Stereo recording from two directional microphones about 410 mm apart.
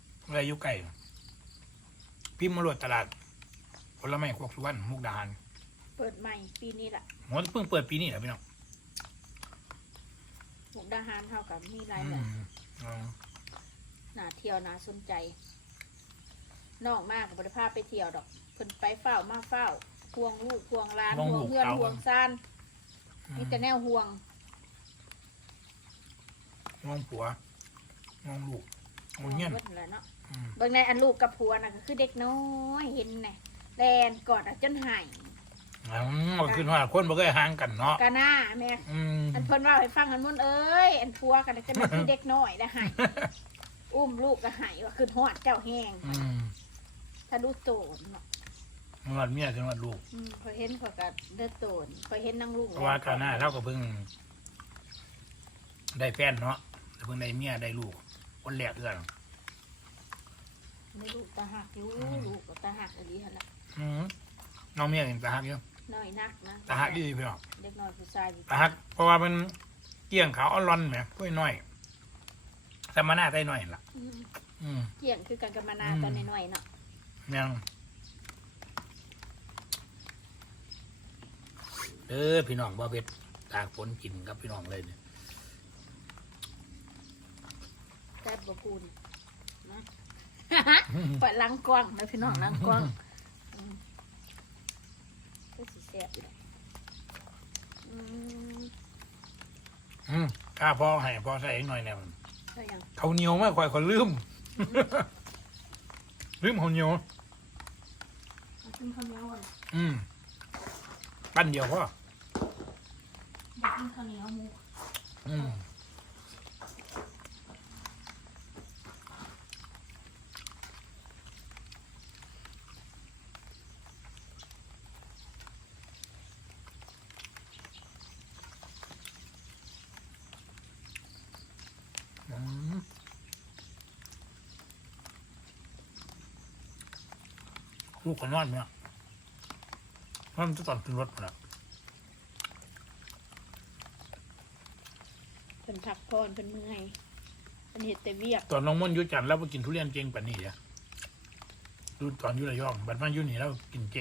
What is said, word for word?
อะไรอยู่ไก่พิมพ์มาโหลดตลาดผลไม้ครัวสุวรรณมุกดาหารเปิดใหม่ปีนี้แหละหมดเพิ่งเปิดปีนี้เหรอพี่น้องมุกดาหารเท่ากับมีหลายแบบน่าเที่ยวน่าสนใจนอกมากกับบริภาพไปเที่ยวดอกเพิ่นไปเฝ้ามาเฝ้าห่วงลูกห่วงร้านห่วงเพื่อนห่วงซ่านนี่แต่แนวห่วงห่วงผัวห่วงลูกห่วงเงี้ยเบิ่งในอันลูกกับผัวน่ะก็คือเด็กน้อยเห็นไงแลนกอดจนหายอืมคือว่าคนบ่เคยห่างกันเนาะกันหน้าแม่อันเพิ่นว่าให้ฟังอันมุ่นเอ้ยอันผัวกันก็คือเด็กน้อยได้หายอุ้มลูกก็หายว่าคือหอดเจ้าแห้งถ้าดูโตนเนาะหอดเมียคือหอดลูกพอเห็นพอกับเลือดโตนพอเห็นนั่งลูกว่ากันหน้าเท่ากับเพิ่งได้แฟนเนาะเพิ่งได้เมียได้ลูกคนแหลกเอื้อนไม่ลูกตาหักอยู่ลูกตาหักอะไรฮะล่ะน้องเมียเห็นตาหักอยู่น้อยนักนะตาหักดีพี่น้องเด็กน้อยผู้ชายตาหักเพราะว่ามันเกี่ยงเขาอ่อนร้อนไหมผู้น้อยแต่มาหน้าได้หน่อยล่ะเกี่ยงคือการกับมาหน้าตอนน้อยเนาะยังเออพี่น้องบ่เบ็ดตากฝนกินกับพี่น้องเลยเนี่ยแซ่บบ่กูนี่นะปล่อยล้างกว้างนะพี่น้องล้างกว้างก็สิแซ่บอยู่อืมอืมข้าพ่อให้พ่อใส่เองหน่อยเนี่ยเขาเหนียวมากกว่าคนลืมลืมเขาเหนียวอืมปั้นเดียวพ่ออยากกินข้าวเหนียวหมูอืมลูกคนนอนเนี่ยมันจะตอนขึ้นรถนะเป็นผักพรเป็นเมื่อยเป็นเห็ดแต่เวียกตอนน้องม่อนยุจันแล้วไปกินทุเรียนเก่งป่ะนี่อ่ะดูตอนยุระยองบัดมายุนี่แล้วกินเก่ง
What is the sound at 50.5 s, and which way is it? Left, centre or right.
Speech, left.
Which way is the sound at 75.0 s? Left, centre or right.
Left.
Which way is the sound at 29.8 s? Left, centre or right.
Left.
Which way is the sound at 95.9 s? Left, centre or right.
Left.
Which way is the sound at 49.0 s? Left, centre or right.
Centre.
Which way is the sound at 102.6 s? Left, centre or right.
Left.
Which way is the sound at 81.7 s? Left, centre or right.
Centre.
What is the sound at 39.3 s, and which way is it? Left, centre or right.
Speech, left.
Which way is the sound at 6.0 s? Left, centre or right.
Left.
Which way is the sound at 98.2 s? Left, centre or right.
Left.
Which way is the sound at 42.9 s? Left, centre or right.
Centre.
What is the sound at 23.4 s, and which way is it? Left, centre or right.
Speech, left.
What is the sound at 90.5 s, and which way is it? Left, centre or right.
Speech, left.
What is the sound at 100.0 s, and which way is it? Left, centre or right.
Speech, centre.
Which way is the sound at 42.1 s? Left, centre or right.
Left.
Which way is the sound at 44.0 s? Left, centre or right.
Left.